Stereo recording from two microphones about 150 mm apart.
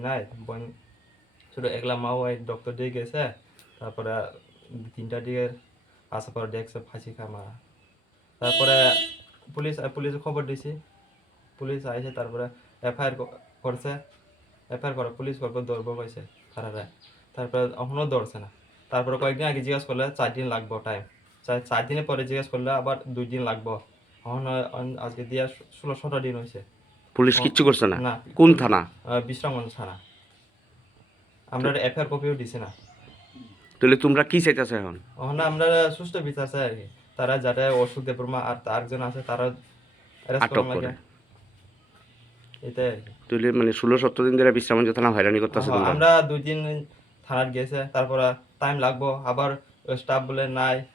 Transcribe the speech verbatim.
Ngai, bon sudah ekla mau ai doktor দিয়ে গেছে তারপরে তিনটা দিকে আসার পর দেখছে ফাঁসি খামা তারপরে পুলিশ পুলিশে খবর দিয়েছে পুলিশ আইছে তারপরে এফআইআর করছে এফআইআর করে পুলিশ করবে ধরবো কইছে তারারে তারপরে এখনো ধরছে না তারপরে কয়েকদিন আগে জিজ্ঞাসা করলে চার দিন লাগবে টাইম চার চার দিনের পরে জিজ্ঞাসা করলে আবার দুই দিন লাগবে এখন আজকে দিয়া ষোলো সতেরো দিন হয়েছে পুলিশ কিচ্ছু করছে না না কোন থানা বিশ্রামগঞ্জ থানা আমরা এফআইআর কপিও দিছে না তাহলে তোমরা কি চাইতেছ এখন এখন আমরা সুস্থ বিচার চাই আর কি তারা যারা অসুখ দেবর্মা আর তারজন আছে তারা আটক করে এটা তাহলে মানে ষোলো সতেরো দিন ধরে বিশ্রামগঞ্জ থানা হয়রানি করতেছে আমরা দুই দিন থানার গেছে তারপর টাইম লাগবো আবার স্টাফ বলে নাই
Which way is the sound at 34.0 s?
10° left (ahead or behind).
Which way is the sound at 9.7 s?
10° left (ahead or behind).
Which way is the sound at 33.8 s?
10° left (ahead or behind).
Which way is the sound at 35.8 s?
10° left (ahead or behind).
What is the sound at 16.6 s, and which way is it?
Speech, 35° left (ahead or behind).